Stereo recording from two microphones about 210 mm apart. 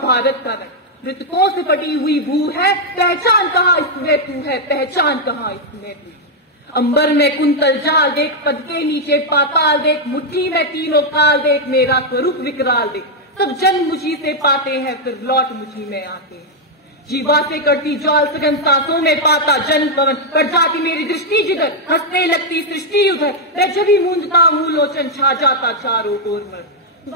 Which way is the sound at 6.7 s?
50° left (ahead or behind).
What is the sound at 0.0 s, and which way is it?
A woman's voice, 50° left (ahead or behind).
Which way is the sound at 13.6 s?
50° left (ahead or behind).